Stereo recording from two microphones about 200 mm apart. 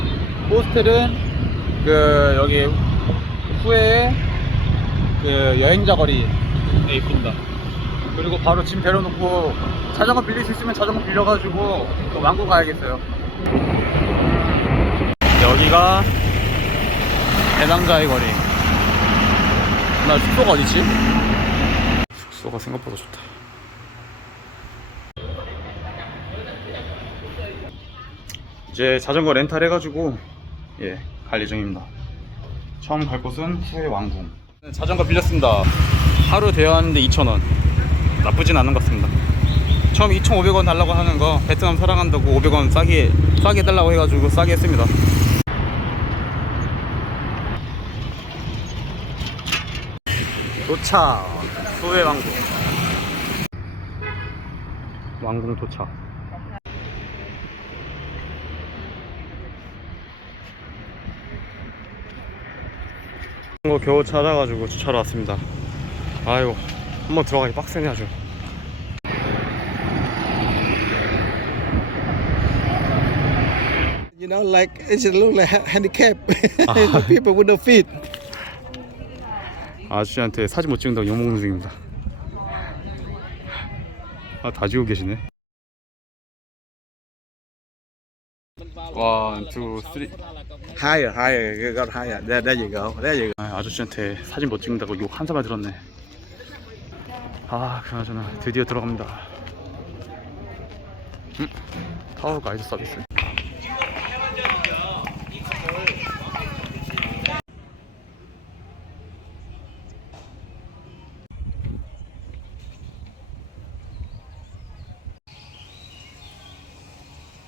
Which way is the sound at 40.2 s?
5° right (ahead or behind).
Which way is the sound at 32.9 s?
5° right (ahead or behind).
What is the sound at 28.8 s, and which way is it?
Speech, 10° right (ahead or behind).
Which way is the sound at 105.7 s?
10° right (ahead or behind).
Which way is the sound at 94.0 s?
5° right (ahead or behind).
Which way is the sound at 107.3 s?
25° right (ahead or behind).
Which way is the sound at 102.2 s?
15° right (ahead or behind).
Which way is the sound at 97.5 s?
15° right (ahead or behind).